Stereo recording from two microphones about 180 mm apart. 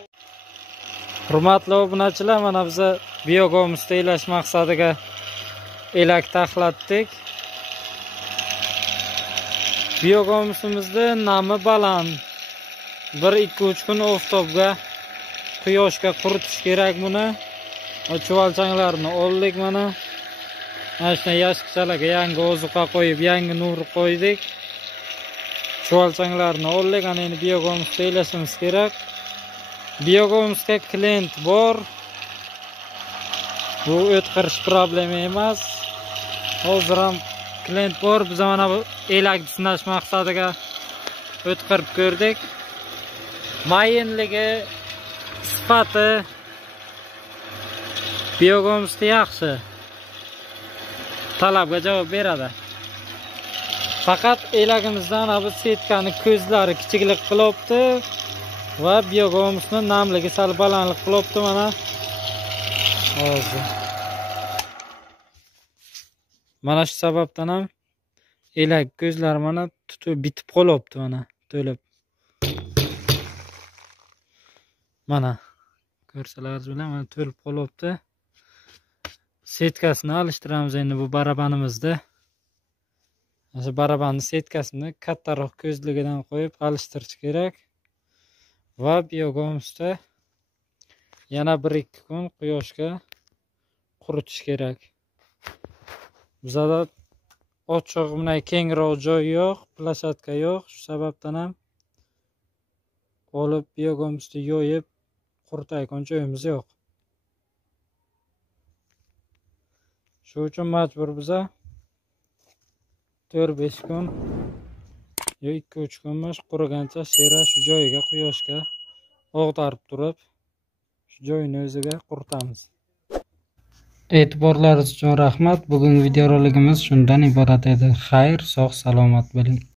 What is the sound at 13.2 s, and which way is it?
Speech, 5° right (ahead or behind).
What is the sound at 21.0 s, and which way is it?
Speech, 5° right (ahead or behind).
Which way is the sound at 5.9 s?
Centre (ahead or behind).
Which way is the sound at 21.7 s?
5° right (ahead or behind).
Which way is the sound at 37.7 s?
Centre (ahead or behind).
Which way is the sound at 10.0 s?
Centre (ahead or behind).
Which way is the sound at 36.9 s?
20° left (ahead or behind).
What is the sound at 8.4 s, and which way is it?
Ratchet, 65° right (ahead or behind).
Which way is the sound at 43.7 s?
5° right (ahead or behind).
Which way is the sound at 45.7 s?
10° right (ahead or behind).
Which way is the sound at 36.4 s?
5° right (ahead or behind).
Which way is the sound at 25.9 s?
Centre (ahead or behind).